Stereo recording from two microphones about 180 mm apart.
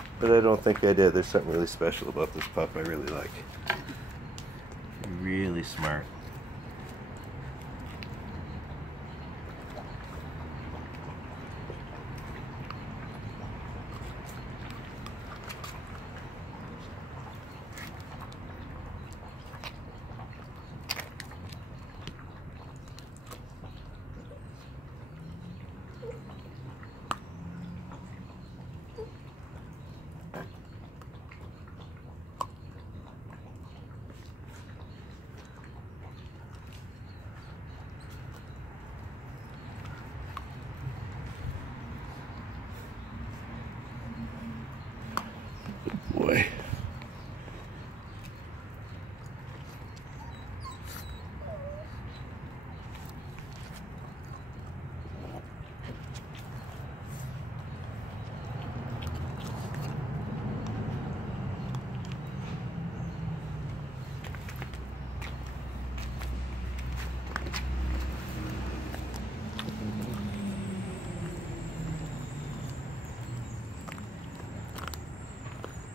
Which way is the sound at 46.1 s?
50° right (ahead or behind).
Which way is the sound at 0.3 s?
25° right (ahead or behind).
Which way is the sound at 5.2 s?
5° right (ahead or behind).